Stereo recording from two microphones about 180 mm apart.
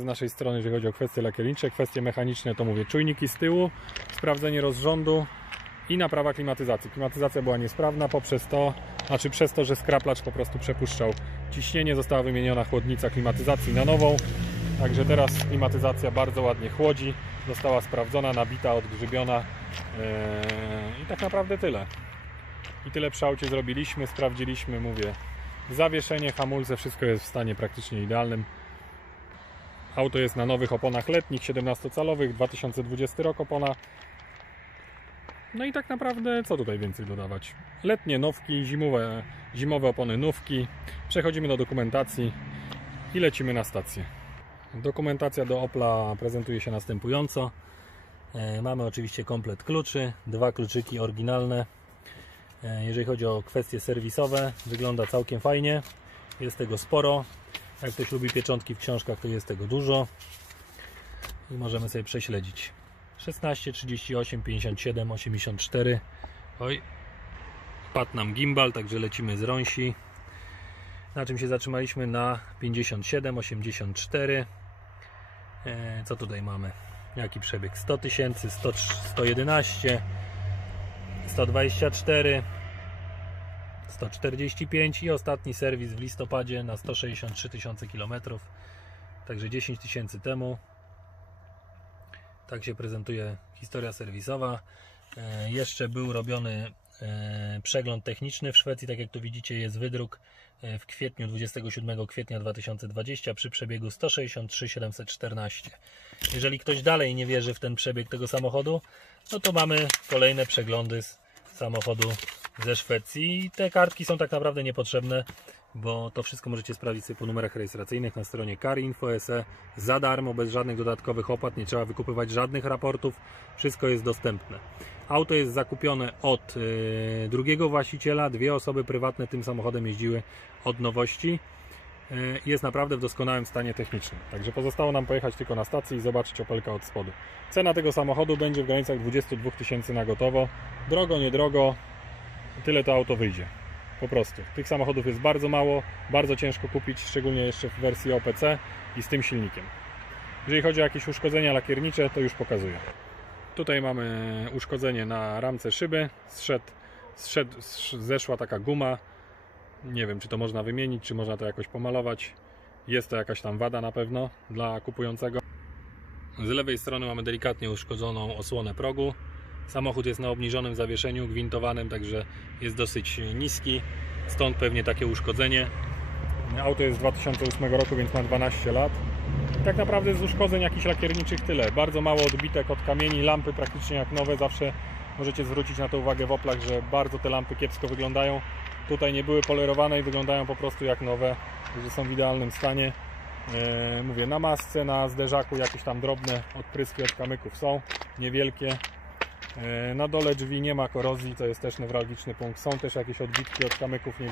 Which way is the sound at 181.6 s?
5° left (ahead or behind).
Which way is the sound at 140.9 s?
20° left (ahead or behind).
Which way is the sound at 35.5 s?
Centre (ahead or behind).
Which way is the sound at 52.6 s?
15° left (ahead or behind).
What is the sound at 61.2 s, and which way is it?
Speech, 15° left (ahead or behind).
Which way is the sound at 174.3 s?
5° left (ahead or behind).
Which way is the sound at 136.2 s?
10° left (ahead or behind).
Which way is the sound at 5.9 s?
10° left (ahead or behind).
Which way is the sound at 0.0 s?
Centre (ahead or behind).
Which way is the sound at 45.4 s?
10° left (ahead or behind).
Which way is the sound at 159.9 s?
5° left (ahead or behind).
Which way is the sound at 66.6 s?
Centre (ahead or behind).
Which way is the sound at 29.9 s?
5° right (ahead or behind).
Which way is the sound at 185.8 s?
15° left (ahead or behind).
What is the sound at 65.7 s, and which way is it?
Speech, 20° left (ahead or behind).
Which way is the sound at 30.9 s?
10° left (ahead or behind).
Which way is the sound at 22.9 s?
Centre (ahead or behind).